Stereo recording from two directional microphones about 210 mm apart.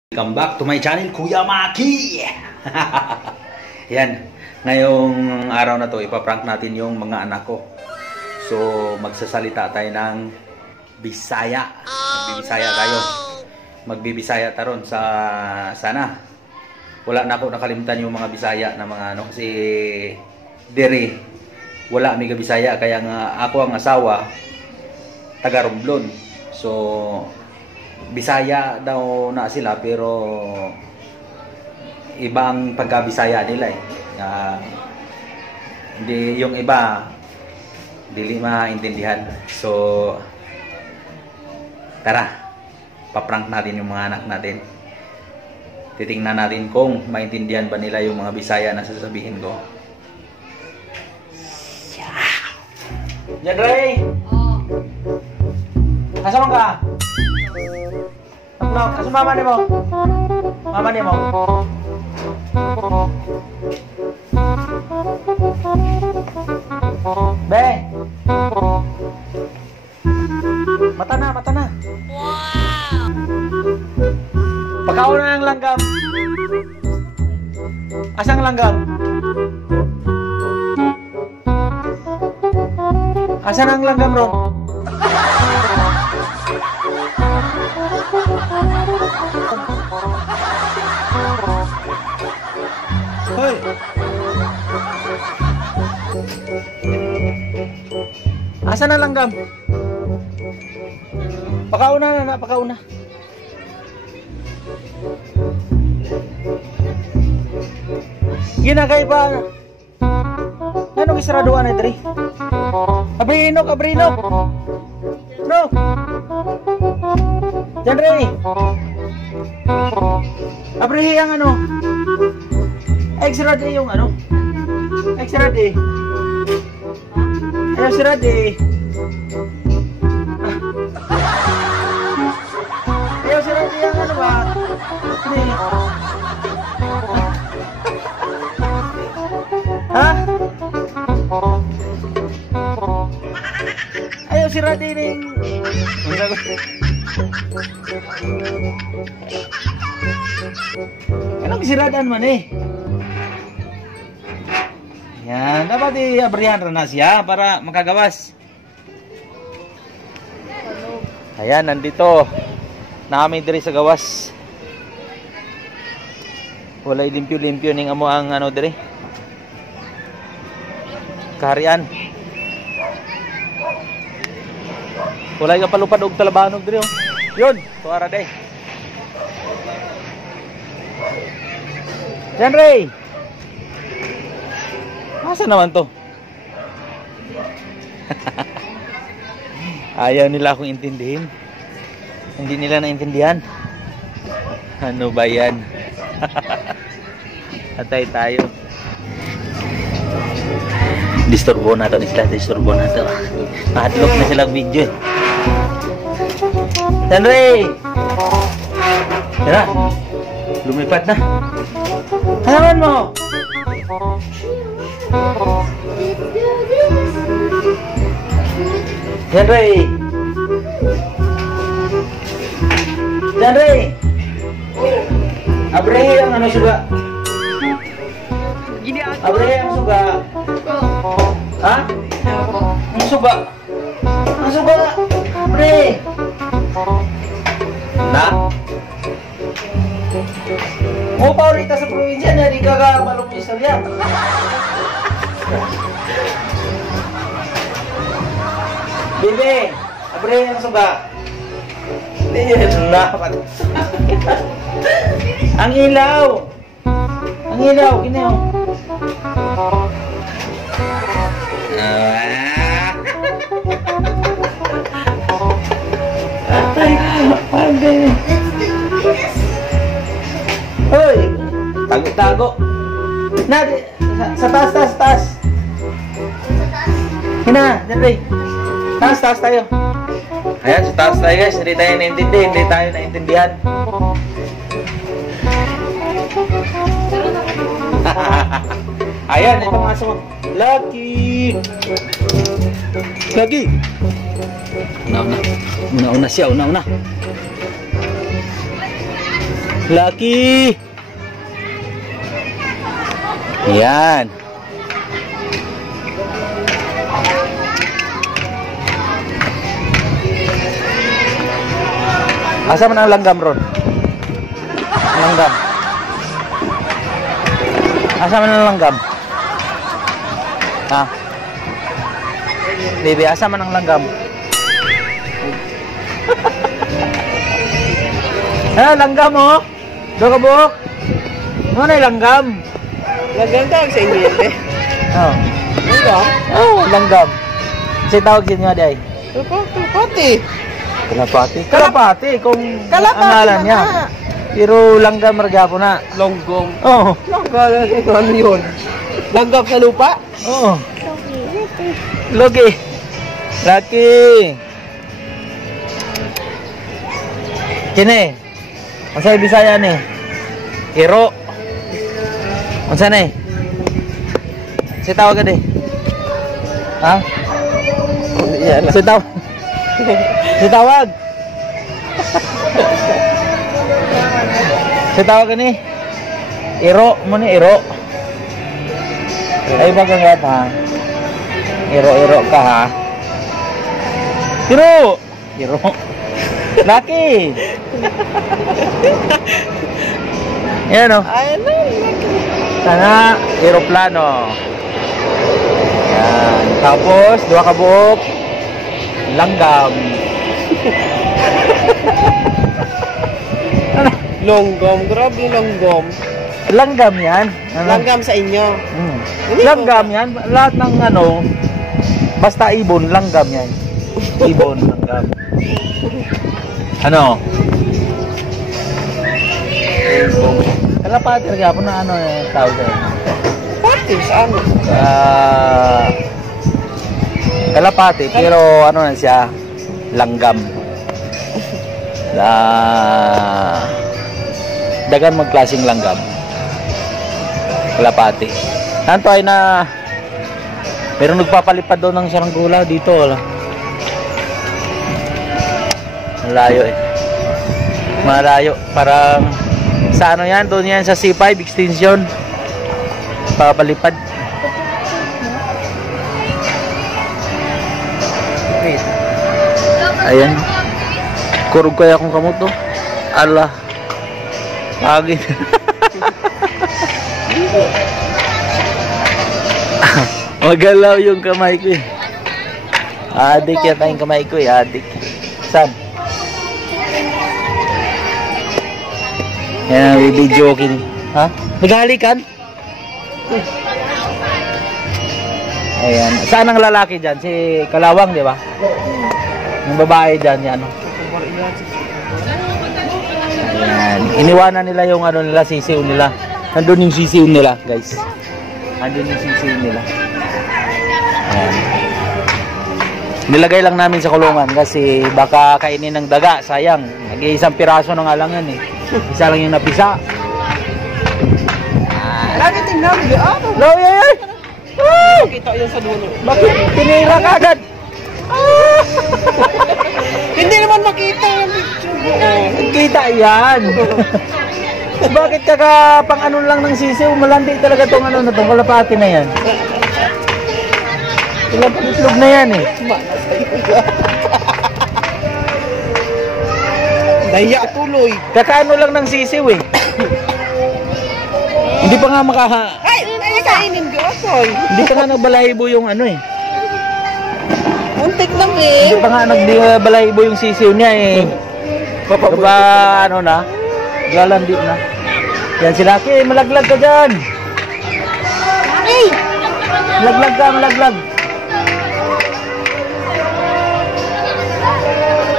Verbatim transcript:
Welcome back to my channel, Kuya Maki! Yan, ngayong araw na to, ipaprank natin yung mga anak ko. So, magsasalita tayo ng Bisaya. Magbibisaya tayo. Magbibisaya taron sa sana. Wala na ako nakalimutan yung mga Bisaya na mga ano, kasi dere, wala amiga Bisaya. Kaya nga ako ang asawa, taga Romblon. So, Bisaya daw na sila pero ibang pagka-Bisaya nila eh. Uh, hindi yung iba dili maintindihan. So tara, paprank natin yung mga anak natin. Titingnan natin kung maintindihan ba nila yung mga Bisaya na sasabihin ko. Yan, Ray! Oh. Asa man ka? No, kasi mama ni mo. Mama ni mo. Be. Mata na, mata na. Wow. Pagkaon na ng langgam. Asang langgam? Asan ang langgam ron? Hoy. Asa na langgam? Pakauna na na, pakauna. Ginagay ba? Anong isaraduan na diri? Abrinok, abrinok. No. Diyan Ray. Abrihi ang ano. Extra day yung ano. Extra day. Extra day. Extra day ang ano ba? Ha? Ayaw si Radin yung... Anong siradan man eh? Yan, dapat i-abrihan na siya para makagawas. Ayan, nandito namin diri sa gawas. Wala limpyo-limpyo ning amo ang ano diri. Kaharian. Wala ka palupad og talabanog diri oh. Yun, tuara day. Yan Ray. Asa naman to? Ayaw nila akong intindihin. Hindi nila naintindihan. Ano ba yan? Atay tayo. Disturbo na to sila. Disturbo na to. Mahatlok na silang video eh. Henry! Yan na. Lumipat na. Halaman mo! Henry! Henry! Abre ang ano suga? Abre ang suga? Ha? Ang suga? Ang suga? Abre! Na? Mo paurita sa probinsya na di kagabalong istorya. Bibi, abre ang suga. Na, ang ilaw. Ang ilaw, kini oh. Atay, pande. Hoy, tago-tago. Na, sa taas, taas, taas. Hina, dali. Taas, taas tayo. Ayan, sa taas tayo guys. Hindi tayo naintindi, hindi tayo naintindihan. Ayan, ito masuk. Lucky. Lucky. Una-una. Una-una siya, una-una. Lucky. Yan. Asa man ang langgam ron? Langgam. Asa man ang langgam? Ha? Baby, asa man ang langgam? Ha, langgam mo? Do ka buhok? Ano na langgam? Langgam tawag sa inyo yan eh. Oh. Langgam? Oh, langgam. Kasi tawag sa inyo day. Kalapati. Kalapati. Kalapati kung ang ngalan niya. Pero langgam margapo na. Longgong. Oo. Oh. Langgam. Ano yun? Langgam sa lupa? Oo. Oh. Logi. Laki. Kini. Masay Bisaya ni. Iro. Unsa ni? Si tawag gadi. Ha? Iya. Si tawag. Si tawag. Si tawag ni. Iro mo ni Iro. Ay bagang ha. Iro-iro ka ha. Iro. Iro. Laki. Yan o. Ayan na. Sana, aeroplano. Yan. Tapos, dua ka buhok. Langgam. Ano? Longgom. Grabe longgom. Langgam yan. Ano? Langgam sa inyo. Hmm. Langgam yan. Lahat ng ano, basta ibon, langgam yan. Ibon, langgam. Ano? Kalapati rin po na ano yung tawag dyan? Kalapati? Saan? Uh, kalapati, pero ano na siya? Langgam. Uh, dagan magklaseng langgam. Kalapati. Nanto ay na meron nagpapalipad doon ng saranggula dito. Wala. Malayo eh. Malayo. Parang sa ano yan? Doon yan sa C five extension. Papalipad. Ayan. Kurog kaya akong kamot to. Allah. Pagin. Magalaw yung kamay ko eh. Adik yata yung kamay ko eh. Adik. Saan? Yan, video kin. Ha? Naghalikan? Ayan. Saan ang lalaki dyan? Si Kalawang, di ba? Yung babae dyan, yan. Ayan. Iniwanan nila yung ano nila, sisiw nila. Nandun yung sisiw nila, guys. Nandun yung sisiw nila. Ayan. Nilagay lang namin sa kulungan kasi baka kainin ng daga, sayang. Nag-iisang piraso na nga lang yan eh. Isa lang yung napisa. Lagi tingnan mo. No, yeah. Kita yun sa dulo. Bakit tinira ka agad? Hindi naman makita yung picture. Kita yan. Bakit kaka pang ano lang ng sisiw? Malandi talaga tong ano na tong kalapati na yan. Ilang itlog na yan eh. Daya tuloy. Kakaano lang ng sisiw eh. Hindi pa nga makaha... Ay! Kainin ko ako eh. Hindi pa nga nagbalahibo yung ano eh. Untik lang eh. Hindi pa nga nagbalahibo yung sisiw niya eh. Kapag ano na, galandi na. Yan si Lucky, malaglag ka dyan. Hey! Malaglag ka, malaglag.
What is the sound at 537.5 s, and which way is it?
Speech, 35° right (ahead or behind).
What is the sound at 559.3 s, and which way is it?
Chatter, centre (ahead or behind).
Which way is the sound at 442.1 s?
25° left (ahead or behind).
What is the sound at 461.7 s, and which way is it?
A man's voice, centre (ahead or behind).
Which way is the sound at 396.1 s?
Centre (ahead or behind).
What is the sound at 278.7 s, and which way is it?
Music, centre (ahead or behind).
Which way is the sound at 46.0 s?
10° right (ahead or behind).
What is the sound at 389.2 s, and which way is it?
Vehicle, 35° left (ahead or behind).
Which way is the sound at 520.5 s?
35° right (ahead or behind).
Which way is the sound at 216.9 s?
Centre (ahead or behind).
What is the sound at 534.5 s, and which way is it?
Chicken, 30° right (ahead or behind).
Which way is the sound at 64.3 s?
Centre (ahead or behind).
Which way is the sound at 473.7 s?
Centre (ahead or behind).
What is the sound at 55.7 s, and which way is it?
Music, centre (ahead or behind).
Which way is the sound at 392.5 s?
Centre (ahead or behind).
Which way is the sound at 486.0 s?
Centre (ahead or behind).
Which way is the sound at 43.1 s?
10° right (ahead or behind).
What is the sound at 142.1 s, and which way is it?
Music, centre (ahead or behind).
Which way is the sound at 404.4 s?
35° right (ahead or behind).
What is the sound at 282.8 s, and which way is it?
Speech, centre (ahead or behind).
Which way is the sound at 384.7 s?
5° right (ahead or behind).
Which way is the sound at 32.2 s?
10° right (ahead or behind).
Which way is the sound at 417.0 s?
Centre (ahead or behind).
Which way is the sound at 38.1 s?
15° right (ahead or behind).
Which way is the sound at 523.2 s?
Centre (ahead or behind).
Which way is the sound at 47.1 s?
10° right (ahead or behind).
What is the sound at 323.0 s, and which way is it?
A man's voice, 15° left (ahead or behind).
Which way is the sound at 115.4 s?
10° left (ahead or behind).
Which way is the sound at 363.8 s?
10° right (ahead or behind).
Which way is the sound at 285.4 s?
Centre (ahead or behind).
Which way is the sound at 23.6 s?
5° right (ahead or behind).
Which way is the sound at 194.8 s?
5° right (ahead or behind).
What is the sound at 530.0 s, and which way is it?
Music, centre (ahead or behind).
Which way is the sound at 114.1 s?
Centre (ahead or behind).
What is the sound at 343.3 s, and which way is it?
Speech, centre (ahead or behind).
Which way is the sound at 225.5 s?
Centre (ahead or behind).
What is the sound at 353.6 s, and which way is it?
Speech, 10° right (ahead or behind).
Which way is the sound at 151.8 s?
30° left (ahead or behind).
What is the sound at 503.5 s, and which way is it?
Speech, 5° left (ahead or behind).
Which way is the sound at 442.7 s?
45° left (ahead or behind).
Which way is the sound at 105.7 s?
Centre (ahead or behind).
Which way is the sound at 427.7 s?
Centre (ahead or behind).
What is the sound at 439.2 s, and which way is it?
Speech, 15° left (ahead or behind).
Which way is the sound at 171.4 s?
10° left (ahead or behind).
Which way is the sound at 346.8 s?
15° left (ahead or behind).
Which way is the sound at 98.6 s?
15° left (ahead or behind).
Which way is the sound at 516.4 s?
Centre (ahead or behind).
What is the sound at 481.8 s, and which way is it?
Speech, 35° left (ahead or behind).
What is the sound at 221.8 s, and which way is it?
Music, centre (ahead or behind).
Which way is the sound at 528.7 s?
5° left (ahead or behind).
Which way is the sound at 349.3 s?
25° right (ahead or behind).